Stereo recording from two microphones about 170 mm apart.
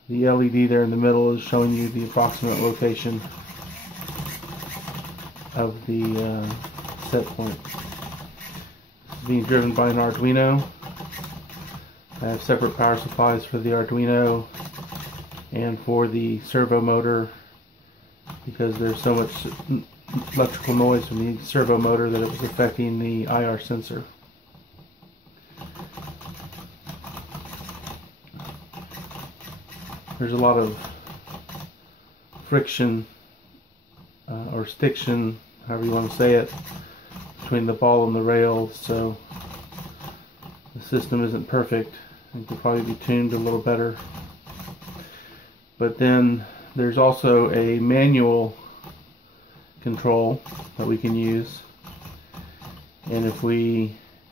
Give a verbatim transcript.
The L E D there in the middle is showing you the approximate location of the uh, set point. It's being driven by an Arduino. I have separate power supplies for the Arduino and for the servo motor, because there's so much electrical noise from the servo motor that it was affecting the I R sensor. There's a lot of friction uh, or stiction, however you want to say it, between the ball and the rail, so the system isn't perfect. It could probably be tuned a little better. But then there's also a manual control that we can use, and if we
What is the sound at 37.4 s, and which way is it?
Speech, 60° left (ahead or behind).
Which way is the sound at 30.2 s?
55° left (ahead or behind).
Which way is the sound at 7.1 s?
55° left (ahead or behind).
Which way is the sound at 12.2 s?
55° left (ahead or behind).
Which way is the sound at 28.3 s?
55° left (ahead or behind).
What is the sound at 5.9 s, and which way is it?
Speech, 60° left (ahead or behind).